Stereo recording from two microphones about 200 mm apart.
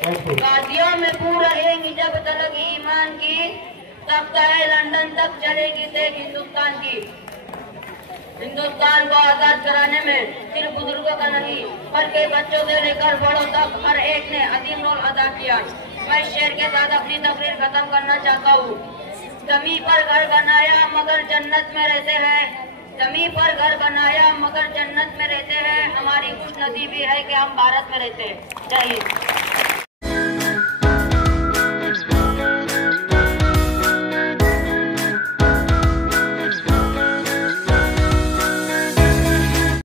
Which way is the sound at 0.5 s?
50° right (ahead or behind).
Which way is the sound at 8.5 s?
50° right (ahead or behind).